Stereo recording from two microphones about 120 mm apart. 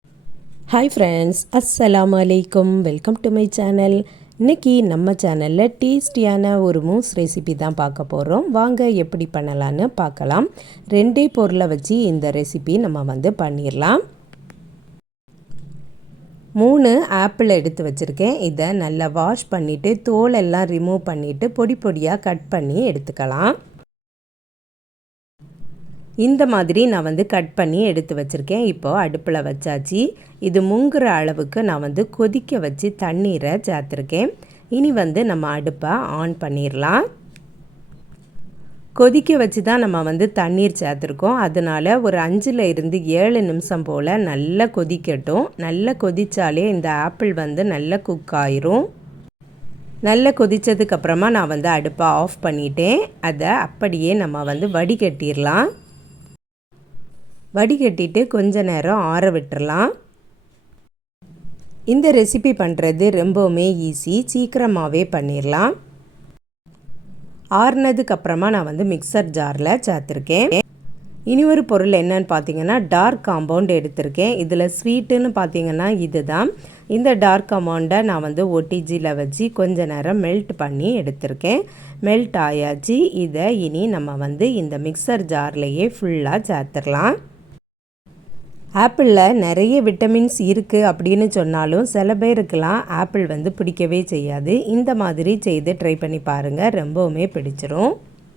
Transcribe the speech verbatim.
Hi friends, அஸ்ஸலாமு அலைக்கும். Welcome to my channel. இன்றைக்கி நம்ம சேனலில் டேஸ்டியான ஒரு மூஸ் ரெசிபி தான் பார்க்க போகிறோம். வாங்க எப்படி பண்ணலான்னு பார்க்கலாம். ரெண்டே பொருளை வச்சு இந்த ரெசிபி நம்ம வந்து பண்ணிடலாம். மூணு ஆப்பிள் எடுத்து வச்சுருக்கேன். இதை நல்லா வாஷ் பண்ணிவிட்டு தோலெல்லாம் ரிமூவ் பண்ணிவிட்டு பொடி பொடியாக கட் பண்ணி எடுத்துக்கலாம். இந்த மாதிரி நான் வந்து கட் பண்ணி எடுத்து வச்சுருக்கேன். இப்போது அடுப்பில் வச்சாச்சு. இது முங்குற அளவுக்கு நான் வந்து கொதிக்க வச்சு தண்ணீரை சேர்த்துருக்கேன். இனி வந்து நம்ம அடுப்பை ஆன் பண்ணிடலாம். கொதிக்க வச்சு தான் நம்ம வந்து தண்ணீர் சேர்த்துருக்கோம். அதனால் ஒரு அஞ்சில் இருந்து ஏழு நிமிஷம் போல் நல்லா கொதிக்கட்டும். நல்லா கொதித்தாலே இந்த ஆப்பிள் வந்து நல்லா குக் ஆயிரும். நல்லா கொதித்ததுக்கப்புறமா நான் வந்து அடுப்பை ஆஃப் பண்ணிட்டேன். அதை அப்படியே நம்ம வந்து வடிகட்டிடலாம். வடிகட்டிட்டு கொஞ்ச நேரம் ஆற விட்டுறலாம். இந்த ரெசிபி பண்ணுறது ரொம்பவுமே ஈஸி, சீக்கிரமாகவே பண்ணிடலாம். ஆறுனதுக்கப்புறமா நான் வந்து மிக்சர் ஜாரில் சேர்த்துருக்கேன். இனி ஒரு பொருள் என்னன்னு பார்த்தீங்கன்னா டார்க் காம்பவுண்ட் எடுத்திருக்கேன். இதில் ஸ்வீட்டுன்னு பார்த்தீங்கன்னா இது தான். இந்த டார்க் காம்பவுண்டை நான் வந்து ஓடிஜியில் வச்சு கொஞ்ச நேரம் மெல்ட் பண்ணி எடுத்திருக்கேன். மெல்ட் ஆயாச்சு. இதை இனி நம்ம வந்து இந்த மிக்சர் ஜார்லேயே ஃபுல்லாக சேர்த்துடலாம். ஆப்பிளில் நிறைய விட்டமின்ஸ் இருக்குது அப்படின்னு சொன்னாலும் சில பேருக்கெல்லாம் ஆப்பிள் வந்து பிடிக்கவே செய்யாது. இந்த மாதிரி செய்து ட்ரை பண்ணி பாருங்கள், ரொம்பவுமே பிடிச்சிரும்.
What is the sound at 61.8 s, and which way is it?
A woman's voice, 30° right (ahead or behind).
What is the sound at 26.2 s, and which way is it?
A woman's voice, 15° right (ahead or behind).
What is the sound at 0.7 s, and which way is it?
A woman's voice, 45° right (ahead or behind).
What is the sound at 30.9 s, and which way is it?
A woman's voice, 15° right (ahead or behind).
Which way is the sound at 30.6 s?
Centre (ahead or behind).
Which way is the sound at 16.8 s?
30° right (ahead or behind).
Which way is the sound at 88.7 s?
30° right (ahead or behind).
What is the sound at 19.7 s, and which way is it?
A woman's voice, 25° right (ahead or behind).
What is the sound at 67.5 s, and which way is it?
A woman's voice, 20° right (ahead or behind).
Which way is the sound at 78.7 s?
15° right (ahead or behind).